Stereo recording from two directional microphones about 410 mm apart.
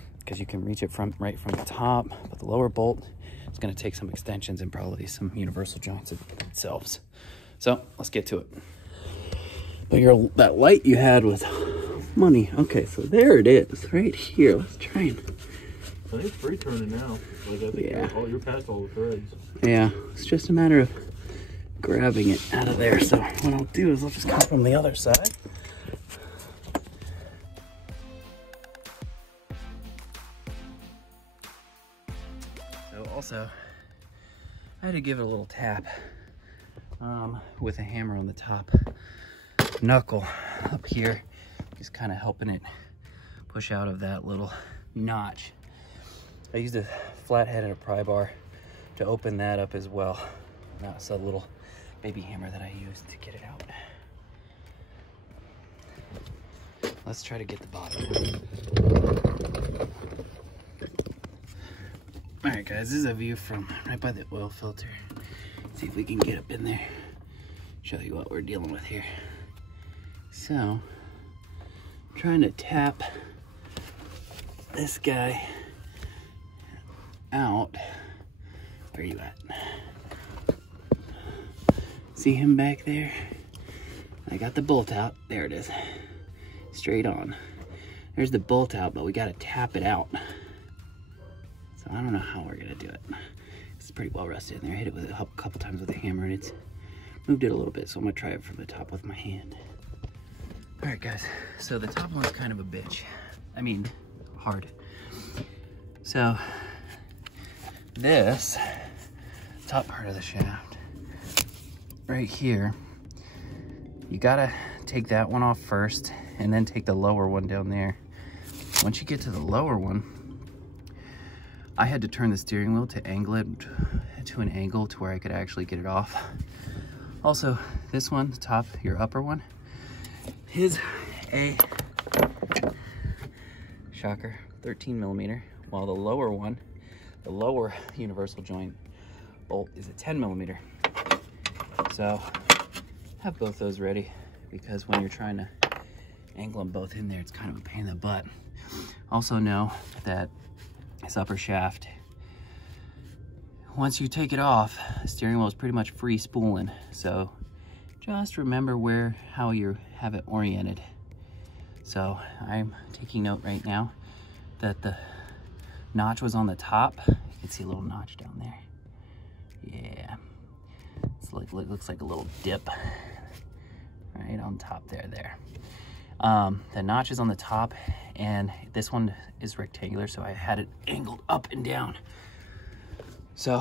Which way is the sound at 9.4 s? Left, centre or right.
Centre.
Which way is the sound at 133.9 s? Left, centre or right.
Centre.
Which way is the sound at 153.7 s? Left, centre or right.
Centre.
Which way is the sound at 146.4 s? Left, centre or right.
Centre.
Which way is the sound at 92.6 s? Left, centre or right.
Centre.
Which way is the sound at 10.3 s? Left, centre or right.
Left.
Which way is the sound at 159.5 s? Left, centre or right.
Centre.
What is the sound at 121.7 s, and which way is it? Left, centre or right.
Speech, centre.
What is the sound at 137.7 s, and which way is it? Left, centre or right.
Speech, centre.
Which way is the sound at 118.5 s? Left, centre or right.
Centre.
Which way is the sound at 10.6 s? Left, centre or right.
Centre.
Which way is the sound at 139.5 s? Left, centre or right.
Centre.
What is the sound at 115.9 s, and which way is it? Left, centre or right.
Speech, centre.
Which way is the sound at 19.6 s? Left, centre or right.
Centre.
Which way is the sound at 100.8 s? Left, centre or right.
Centre.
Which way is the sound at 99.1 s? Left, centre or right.
Centre.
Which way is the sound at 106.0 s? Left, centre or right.
Centre.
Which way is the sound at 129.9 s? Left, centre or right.
Centre.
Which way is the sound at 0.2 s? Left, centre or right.
Centre.